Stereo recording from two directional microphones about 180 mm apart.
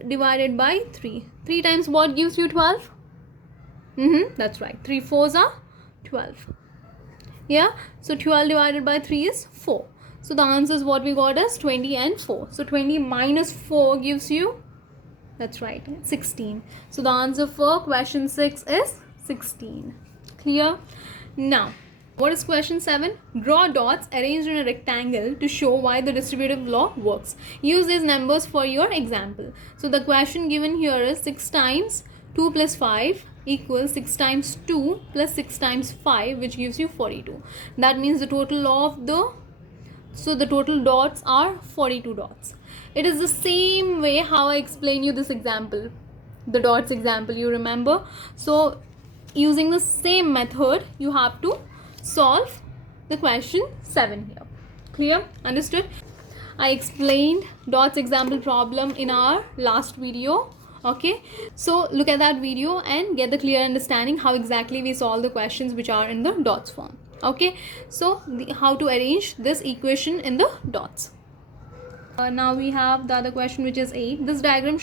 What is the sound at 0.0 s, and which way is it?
A woman's voice, 50° right (ahead or behind).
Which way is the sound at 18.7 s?
10° right (ahead or behind).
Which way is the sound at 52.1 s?
40° right (ahead or behind).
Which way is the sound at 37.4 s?
45° right (ahead or behind).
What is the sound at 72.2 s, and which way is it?
A woman's voice, 55° right (ahead or behind).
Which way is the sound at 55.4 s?
45° right (ahead or behind).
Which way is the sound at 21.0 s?
45° right (ahead or behind).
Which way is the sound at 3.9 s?
50° right (ahead or behind).